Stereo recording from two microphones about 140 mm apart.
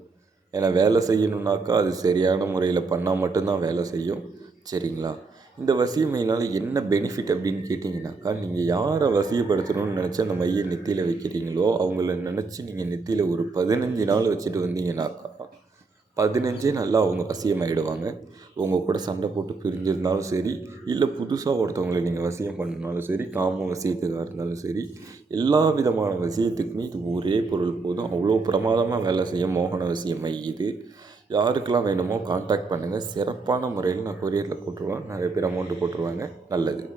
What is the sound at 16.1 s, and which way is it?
Speech, 20° right (ahead or behind).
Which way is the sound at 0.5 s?
25° right (ahead or behind).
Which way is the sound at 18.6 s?
30° right (ahead or behind).